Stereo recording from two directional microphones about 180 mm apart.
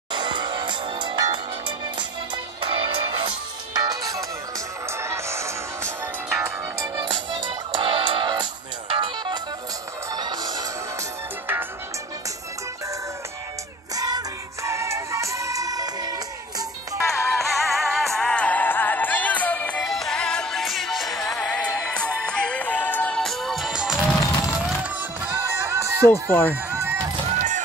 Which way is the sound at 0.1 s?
25° right (ahead or behind).